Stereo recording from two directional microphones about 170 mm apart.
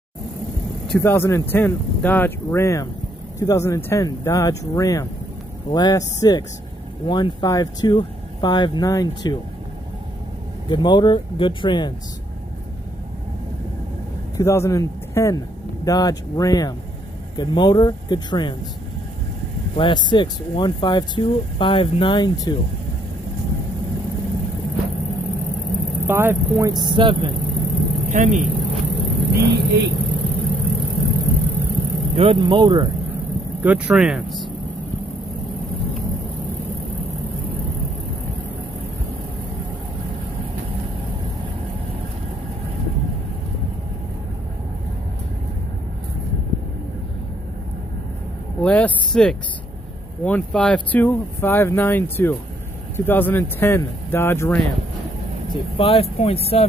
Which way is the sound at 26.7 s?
25° right (ahead or behind).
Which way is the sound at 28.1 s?
45° right (ahead or behind).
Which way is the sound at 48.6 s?
10° left (ahead or behind).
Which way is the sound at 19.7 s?
30° left (ahead or behind).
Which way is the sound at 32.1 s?
30° right (ahead or behind).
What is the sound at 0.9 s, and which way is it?
Speech, 15° left (ahead or behind).